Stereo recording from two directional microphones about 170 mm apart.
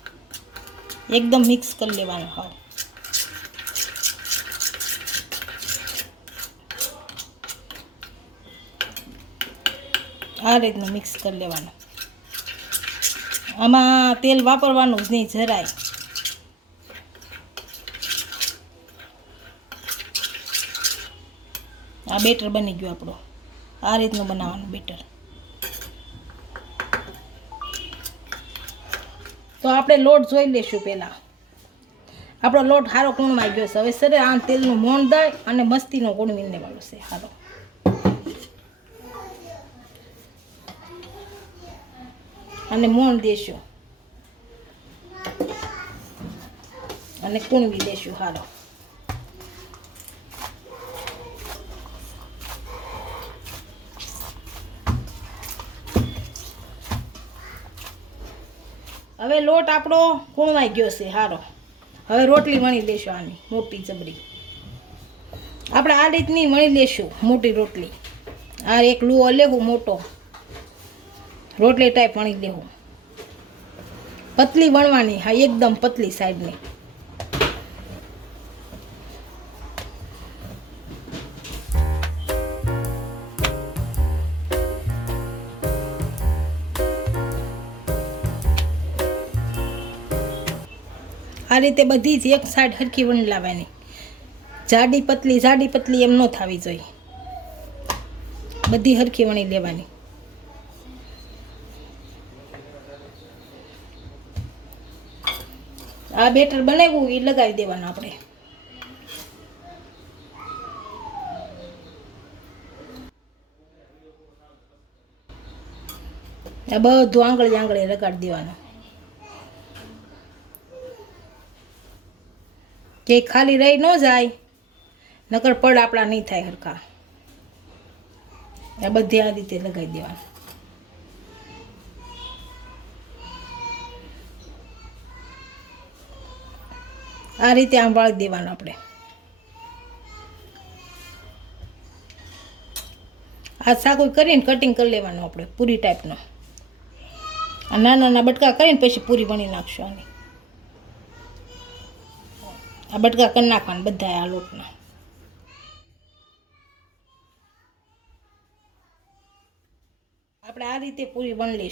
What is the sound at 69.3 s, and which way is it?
A woman's voice, 55° right (ahead or behind).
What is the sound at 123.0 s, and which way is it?
Speech, 60° right (ahead or behind).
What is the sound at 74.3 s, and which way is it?
A woman's voice, 60° right (ahead or behind).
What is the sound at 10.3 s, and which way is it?
Speech, 40° right (ahead or behind).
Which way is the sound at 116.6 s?
60° right (ahead or behind).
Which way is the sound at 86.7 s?
Centre (ahead or behind).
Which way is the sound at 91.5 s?
45° right (ahead or behind).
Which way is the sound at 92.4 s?
50° right (ahead or behind).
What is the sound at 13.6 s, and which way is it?
Speech, 45° right (ahead or behind).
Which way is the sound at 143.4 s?
45° right (ahead or behind).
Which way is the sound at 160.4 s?
50° right (ahead or behind).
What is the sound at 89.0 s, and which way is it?
Music, centre (ahead or behind).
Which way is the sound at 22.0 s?
40° right (ahead or behind).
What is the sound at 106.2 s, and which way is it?
A woman's voice, 50° right (ahead or behind).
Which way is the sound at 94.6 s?
55° right (ahead or behind).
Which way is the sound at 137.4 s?
55° right (ahead or behind).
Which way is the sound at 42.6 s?
45° right (ahead or behind).